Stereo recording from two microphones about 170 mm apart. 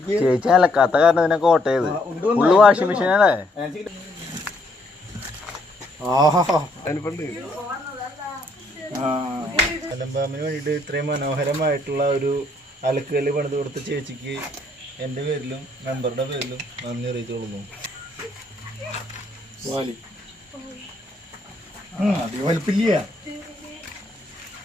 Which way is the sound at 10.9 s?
80° right.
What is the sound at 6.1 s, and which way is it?
Speech, 25° right (ahead or behind).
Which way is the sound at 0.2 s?
5° right (ahead or behind).